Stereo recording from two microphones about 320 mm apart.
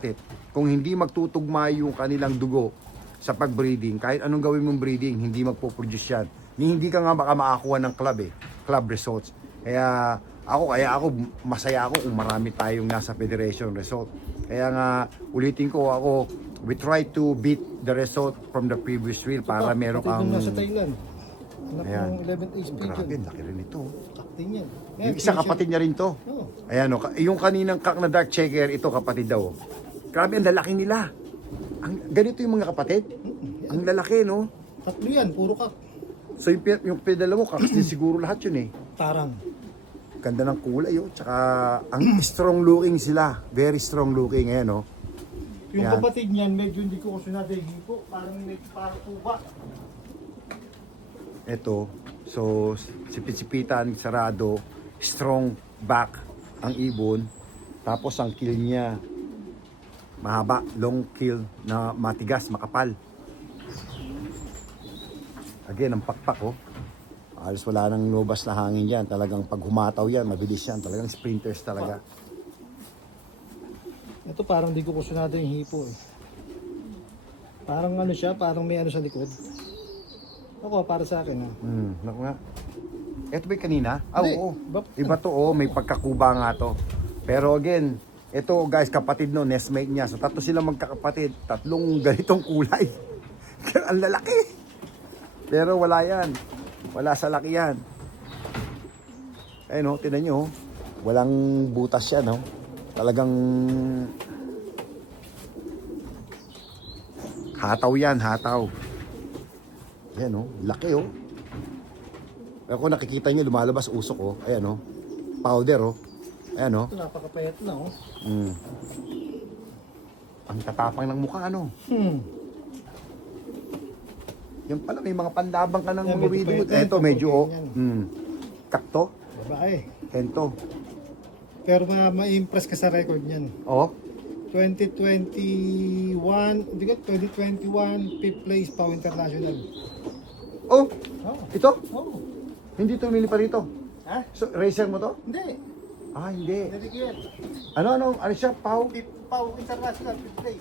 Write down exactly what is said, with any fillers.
Kung hindi magtutugma yung kanilang dugo sa pag-breeding, kahit anong gawin mong breeding, hindi magpo-produce yan. Hindi ka nga baka makakuha ng club eh, club results. Kaya ako, kaya ako, masaya ako kung marami tayong nasa federation result. Kaya nga, ulitin ko ako, we try to beat the result from the previous wheel para meron kang... Nasa Thailand. Ayan. eleventh age pigeon. Grabe, laki rin ito. Kapatid niya. Yung isa kapatid niya rin to. Oh. Ayan o, yung kaninang kak na dark checker, ito kapatid daw. Grabe, ang lalaki nila. Ang, ganito yung mga kapatid. Mm-hmm. Ang lalaki, no? Tatlo yan, puro kak. So yung, yung pedala mo, kaks din siguro lahat yun eh. Tarang. Ganda ng kulay, oh. Tsaka ang strong looking sila. Very strong looking, ayan, no? Yung yan. Kapatid niyan, medyo hindi ko kasi nadagin po. Parang may parang tuba. Ito, so sipit-sipitan, sarado, strong back ang ibon. Tapos ang kill niya, mahaba, long kill na matigas, makapal. Again, ang pakpak, oh. Alas wala nang lobas na hangin yan. Talagang pag humataw yan, mabilis yan. Talagang sprinters talaga. Ito parang di ko kusunado yung hipo eh. Parang ano siya, parang may ano sa likod. Ako, para sa akin ha. Hmm, naku nga. Ito ba yung kanina? Ah, oo. Iba to, oh. May pagkakuba nga to. Pero again, ito guys, kapatid no, nestmate niya. So tatlo silang magkakapatid. Tatlong ganitong kulay. Ang lalaki. Pero wala yan. Wala sa laki yan. Ayun o, tinan nyo. Walang butas yan, no? Talagang hataw yan, hataw. Ayan o, laki o. Pero kung nakikita nyo, lumalabas usok o. Ayan o, powder o. Ayan o. Napakapayat na o. Mm. Ang tatapang ng mukha, ano? Hmm. Yan pala, may mga panlabang ka ng mga widowwood. Eto, medyo o. Mm. Kakto? Babae. Hento. Pero ma-impress ka sa record niyan. Oo. twenty twenty-one, hindi ka, twenty twenty-one, fifth place Pau International. Oh, oh. Ito? Oh. Hindi ito umili pa rito? Ha? So, racer mo to? Hindi. Ah, hindi. Hindi ko yan. Ano, ano, ano siya? Pau? Pau International, fifth place.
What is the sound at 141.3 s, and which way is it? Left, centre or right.
Speech, left.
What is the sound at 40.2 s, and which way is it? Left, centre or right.
Speech, centre.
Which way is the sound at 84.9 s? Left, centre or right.
Centre.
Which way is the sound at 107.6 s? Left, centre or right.
Centre.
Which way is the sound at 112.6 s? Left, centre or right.
Centre.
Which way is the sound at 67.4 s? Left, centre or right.
Centre.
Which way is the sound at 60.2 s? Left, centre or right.
Centre.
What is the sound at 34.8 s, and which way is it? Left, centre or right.
Speech, left.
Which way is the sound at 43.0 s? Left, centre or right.
Centre.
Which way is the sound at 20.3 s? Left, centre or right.
Centre.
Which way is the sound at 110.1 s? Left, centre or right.
Centre.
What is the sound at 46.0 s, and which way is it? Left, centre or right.
Speech, left.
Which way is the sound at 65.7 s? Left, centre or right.
Centre.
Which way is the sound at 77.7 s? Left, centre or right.
Centre.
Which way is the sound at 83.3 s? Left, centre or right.
Centre.